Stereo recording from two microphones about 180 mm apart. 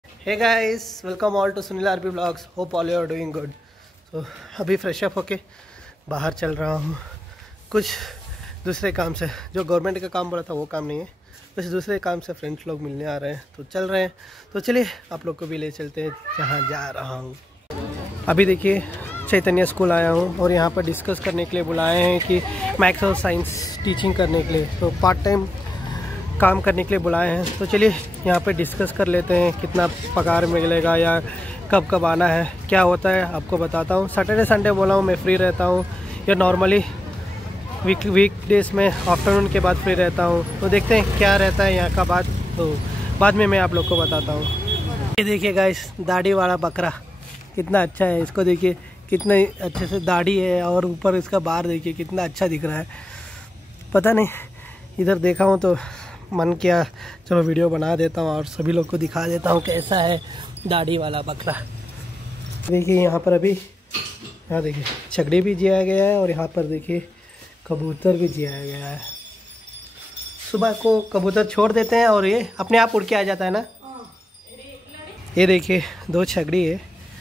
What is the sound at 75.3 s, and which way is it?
Speech, centre (ahead or behind).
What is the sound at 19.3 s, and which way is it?
Speech, 10° left (ahead or behind).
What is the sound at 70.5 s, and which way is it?
Speech, centre (ahead or behind).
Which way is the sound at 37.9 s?
5° left (ahead or behind).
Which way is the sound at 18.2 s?
10° left (ahead or behind).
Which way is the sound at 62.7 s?
15° left (ahead or behind).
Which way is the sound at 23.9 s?
25° left (ahead or behind).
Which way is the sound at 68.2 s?
10° left (ahead or behind).